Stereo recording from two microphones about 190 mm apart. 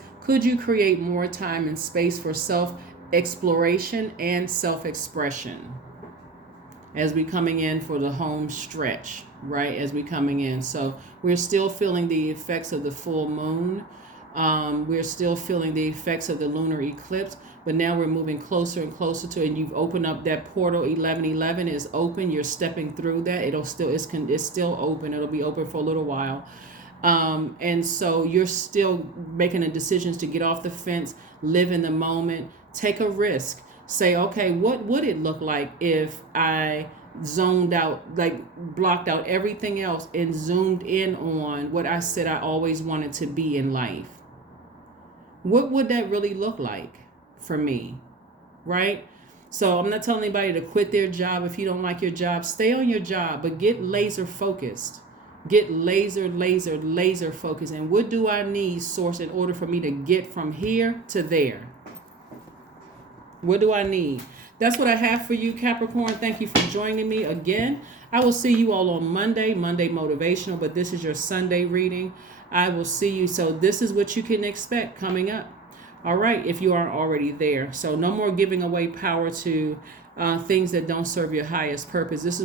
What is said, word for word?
Could you create more time and space for self-exploration and self-expression? As we coming in for the home stretch, right? As we coming in. So we're still feeling the effects of the full moon. Um, we're still feeling the effects of the lunar eclipse, but now we're moving closer and closer to it. And you've opened up that portal. eleven eleven is open. You're stepping through that. It'll still, it's, it's still open. It'll be open for a little while. Um, and so you're still making the decisions to get off the fence, live in the moment, take a risk. Say, okay, what would it look like if I zoned out, like blocked out everything else and zoomed in on what I said I always wanted to be in life? What would that really look like for me, right? So I'm not telling anybody to quit their job. If you don't like your job, stay on your job, but get laser focused. Get laser, laser, laser focused. And what do I need, source, in order for me to get from here to there? What do I need? That's what I have for you, Capricorn. Thank you for joining me again. I will see you all on Monday, Monday Motivational, but this is your Sunday reading. I will see you. So this is what you can expect coming up. All right, if you aren't already there. So no more giving away power to uh, things that don't serve your highest purpose. This is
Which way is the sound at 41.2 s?
40° right (ahead or behind).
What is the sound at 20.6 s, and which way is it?
Speech, 45° right (ahead or behind).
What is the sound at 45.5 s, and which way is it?
Speech, 45° right (ahead or behind).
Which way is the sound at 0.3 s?
50° right (ahead or behind).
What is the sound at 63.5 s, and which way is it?
Speech, 35° right (ahead or behind).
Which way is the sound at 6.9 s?
40° right (ahead or behind).